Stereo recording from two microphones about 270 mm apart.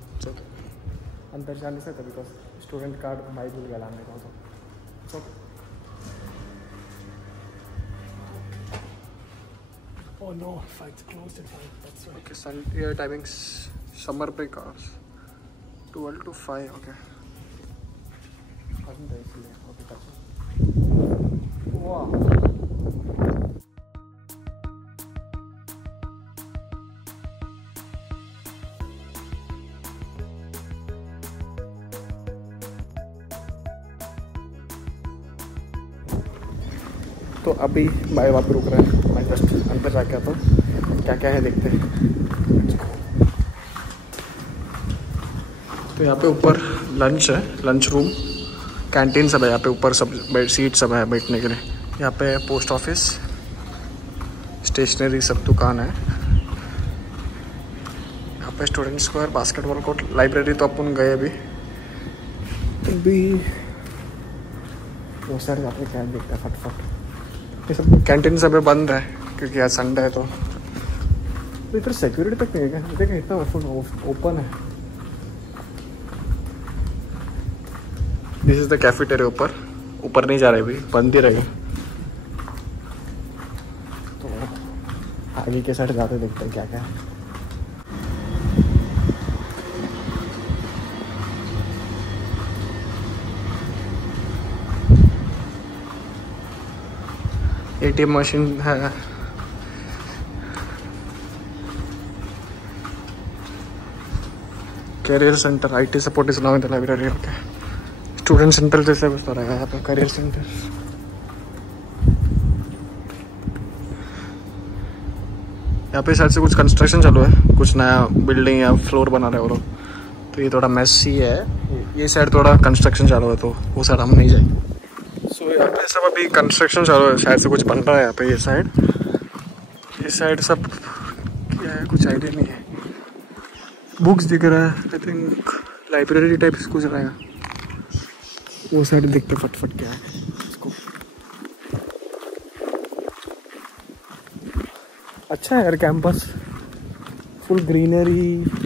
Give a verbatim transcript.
चलो अंदर जा नहीं सकते बिकॉज स्टूडेंट कार्ड भाई भूल गया लाने को। तो चलो oh no flight's closed at five, that's right. Okay, sun air timings summer break hours twelve to five. Okay अंदर इसलिए ओके कर वाह तो अभी भाई वहाँ पे रुक रहे हैं, मैं जस्ट अंदर जाके आता हूँ क्या क्या है देखते हैं। तो यहाँ पे ऊपर लंच है, लंच रूम कैंटीन सब है यहाँ पे ऊपर, सब बेड सीट सब है बैठने के लिए। यहाँ पे पोस्ट ऑफिस स्टेशनरी सब दुकान है। यहाँ पे student square basketball court library तो अपन गए अभी अभी वो साइड जाते क्या देखता है फटफट। ये सब कैंटीन सब बंद है क्योंकि आज संडे है। तो इधर सिक्योरिटी तक नहीं है क्या? देखिए इतना ओपन है। This is the cafeteria. ऊपर ऊपर नहीं जा रहे अभी, बंद ही रहेगा। तो आगे के साइड जाते देखते हैं क्या क्या है। एटीएम मशीन है। Career centre IT support is now in the library. Okay student centre जैसे कुछ तो रहेगा यहाँ पे कैरियर सेंटर। यहाँ पे शायद से कुछ कंस्ट्रक्शन चालू है, कुछ नया बिल्डिंग या फ्लोर बना रहे हैं वो लोग। तो ये थोड़ा मेसी है, ये साइड थोड़ा कंस्ट्रक्शन चालू है तो वो साइड हम नहीं जाएंगे। सो so, यहाँ पे सब अभी कंस्ट्रक्शन चालू है, शायद से कुछ बन रहा है यहाँ पे। ये साइड ये साइड सब क्या है कुछ आइडिया नहीं है। बुक्स दिख रहा है, आई थिंक लाइब्रेरी टाइप कुछ रहेगा। वो साइड देखते फटफट क्या है इसको। अच्छा है यार कैंपस, फुल ग्रीनरी।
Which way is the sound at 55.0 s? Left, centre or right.
Centre.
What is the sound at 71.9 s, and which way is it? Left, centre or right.
Speech, centre.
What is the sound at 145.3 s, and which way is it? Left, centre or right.
Speech, centre.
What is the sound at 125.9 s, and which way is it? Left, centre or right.
Speech, centre.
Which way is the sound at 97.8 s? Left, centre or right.
Centre.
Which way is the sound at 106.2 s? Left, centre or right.
Centre.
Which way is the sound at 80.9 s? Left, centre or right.
Centre.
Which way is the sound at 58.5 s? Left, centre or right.
Centre.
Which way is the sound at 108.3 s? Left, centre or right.
Centre.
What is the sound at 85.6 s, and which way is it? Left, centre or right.
Speech, centre.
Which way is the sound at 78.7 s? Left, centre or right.
Centre.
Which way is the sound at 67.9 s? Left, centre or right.
Centre.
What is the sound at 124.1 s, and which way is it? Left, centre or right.
A man's voice, centre.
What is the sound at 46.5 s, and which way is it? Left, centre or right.
Speech, centre.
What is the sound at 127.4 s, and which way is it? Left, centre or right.
Speech, centre.